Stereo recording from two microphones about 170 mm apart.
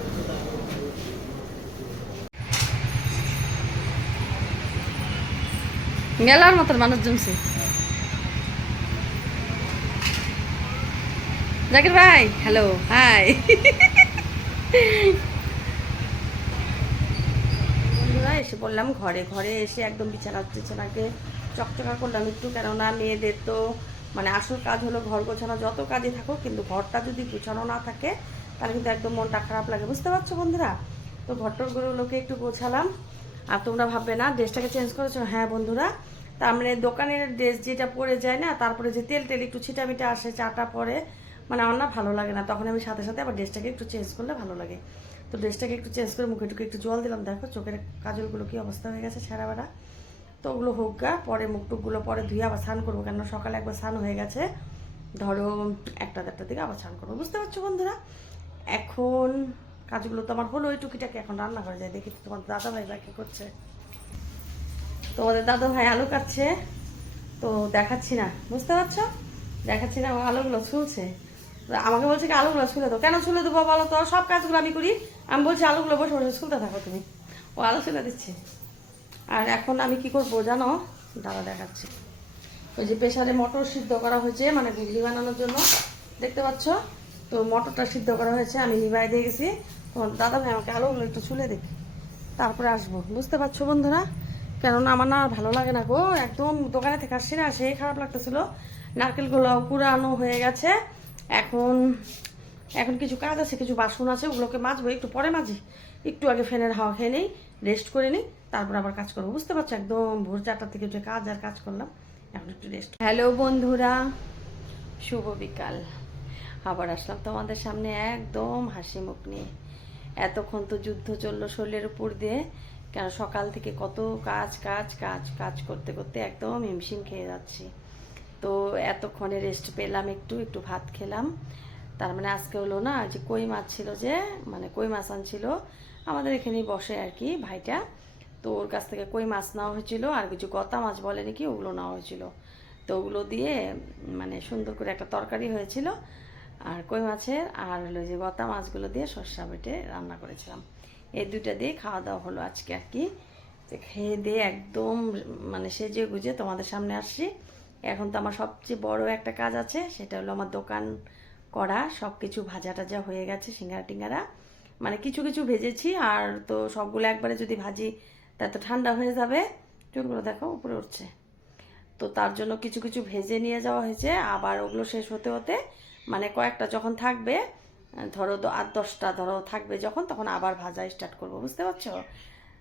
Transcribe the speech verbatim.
মেলার মতো মানুষ জমছে। জাকির ভাই হ্যালো হাই। বন্ধুরা এসে পড়লাম ঘরে। ঘরে এসে একদম বিছানা বিছানাকে চকচকা করলাম একটু, কেননা মেয়েদের তো মানে আসল কাজ হলো ঘর গোছানো। যত কাজে থাকো কিন্তু ঘরটা যদি গোছানো না থাকে তাহলে কিন্তু একদম মনটা খারাপ লাগে, বুঝতে পারছো বন্ধুরা। তো ঘরটরগুলোকে একটু গোছালাম। আর তোমরা ভাববে না ড্রেসটাকে চেঞ্জ করেছো, হ্যাঁ বন্ধুরা, তার মানে দোকানের ড্রেস যেটা পরে যায় না, তারপরে যে তেল তেল একটু ছিটামিটা আসে চাটা পরে, মানে আমার না ভালো লাগে না, তখন আমি সাথে সাথে আবার ড্রেসটাকে একটু চেঞ্জ করলে ভালো লাগে। তো ড্রেসটাকে একটু চেঞ্জ করে মুখে টুকে একটু জল দিলাম। দেখো চোখের কাজলগুলো কী অবস্থা হয়ে গেছে ছেঁড়া বেড়া। তো ওগুলো হোক গা, পরে মুখ টুকগুলো পরে ধুয়ে আবার স্নান করবো, কেন সকালে একবার স্নান হয়ে গেছে, ধরো একটা দেড়টার দিকে আবার স্নান করবো, বুঝতে পারছো বন্ধুরা। এখন কাজগুলো তো আমার হলো, ওই টুকিটাকে এখন রান্না করে যায়। দেখি তোমার দাদা ভাই বা কী করছে। তোমাদের দাদা ভাই আলু কাটছে, তো দেখাচ্ছি না, বুঝতে পারছো, দেখাচ্ছি না, আলুগুলো ছুলছে। আমাকে বলছে কি আলুগুলো ছুলে দেবো, কেন ছুলে দেবো বলো তো, সব কাজগুলো আমি করি, আমি বলছি আলুগুলো বসে বসে ছুলতে থাকো তুমি। ও আলু ছুলে দিচ্ছে। আর এখন আমি কি করবো জানো, দাদা দেখাচ্ছি, ওই যে প্রেসারে মটর সিদ্ধ করা হয়েছে, মানে ঘুগনি বানানোর জন্য, দেখতে পাচ্ছ। তো মটরটা সিদ্ধ করা হয়েছে, আমি নিভাই দিয়ে গেছি। তোমার দাদা ভাই আমাকে আলুগুলো একটু ছুলে দেখি, তারপরে আসবো, বুঝতে পারছো বন্ধুরা। কেননা আমার না ভালো লাগে না গো, একদম দোকানে থেকে আসছি না, সেই খারাপ লাগতেছিল। নারকেলগুলো পুরানো হয়ে গেছে। এখন এখন কিছু কাজ আছে, কিছু বাসন আছে, ওগুলোকে মাজবো, একটু পরে মাজি, একটু আগে ফ্যানের হাওয়া খেয়ে নিই, রেস্ট করে নিই, তারপর আবার কাজ করবো, বুঝতে পারছো। একদম ভোর চারটার থেকে উঠে কাজ আর কাজ করলাম, এখন একটু রেস্ট। হ্যালো বন্ধুরা, শুভ বিকাল। আবার আসলাম তোমাদের সামনে একদম হাসি মুখ নিয়ে। এতক্ষণ তো যুদ্ধ চললো শরীরের উপর দিয়ে, কেন সকাল থেকে কত কাজ কাজ কাজ কাজ করতে করতে একদম হিমশিম খেয়ে যাচ্ছি। তো এতক্ষণে রেস্ট পেলাম, একটু একটু ভাত খেলাম। তার মানে আজকে হলো না যে কই মাছ ছিল, যে মানে কই মাছ আনছিল আমাদের এখানেই বসে আর কি ভাইটা, তো ওর কাছ থেকে কই মাছ নেওয়া হয়েছিল, আর কিছু গতা মাছ বলে নাকি ওগুলো নেওয়া হয়েছিল। তো ওগুলো দিয়ে মানে সুন্দর করে একটা তরকারি হয়েছিল, আর কই মাছের আর হলো যে গতা মাছগুলো দিয়ে সর্ষা বেটে রান্না করেছিলাম। এই দুইটা দিয়ে খাওয়া দাওয়া হলো আজকে আর কি। খেয়ে দিয়ে একদম মানে সেজে গুজে তোমাদের সামনে আসছি। এখন তো আমার সবচেয়ে বড় একটা কাজ আছে, সেটা হলো আমার দোকান করা। সব কিছু ভাজা টাজা হয়ে গেছে, সিঙ্গারা টিঙ্গারা মানে কিছু কিছু ভেজেছি, আর তো সবগুলো একবারে যদি ভাজি তা তো ঠান্ডা হয়ে যাবে। চুলগুলো দেখো উপরে উঠছে, তো তার জন্য কিছু কিছু ভেজে নিয়ে যাওয়া হয়েছে। আবার ওগুলো শেষ হতে হতে মানে কয়েকটা যখন থাকবে, ধরো আট দশটা ধরো থাকবে যখন, তখন আবার ভাজা স্টার্ট করবো, বুঝতে পারছো।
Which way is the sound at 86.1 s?
20° left (ahead or behind).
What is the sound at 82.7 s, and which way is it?
A woman's voice, 25° left (ahead or behind).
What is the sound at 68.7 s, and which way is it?
A woman's voice, 10° left (ahead or behind).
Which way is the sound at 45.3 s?
10° left (ahead or behind).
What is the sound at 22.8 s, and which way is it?
A woman's voice, 15° left (ahead or behind).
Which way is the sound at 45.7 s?
10° left (ahead or behind).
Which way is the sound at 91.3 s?
15° left (ahead or behind).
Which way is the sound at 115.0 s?
10° left (ahead or behind).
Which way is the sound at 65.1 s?
15° left (ahead or behind).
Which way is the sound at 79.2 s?
15° left (ahead or behind).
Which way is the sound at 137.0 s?
10° left (ahead or behind).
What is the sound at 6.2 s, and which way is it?
Speech, 5° right (ahead or behind).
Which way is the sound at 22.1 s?
15° left (ahead or behind).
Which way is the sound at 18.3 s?
10° left (ahead or behind).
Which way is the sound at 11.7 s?
10° right (ahead or behind).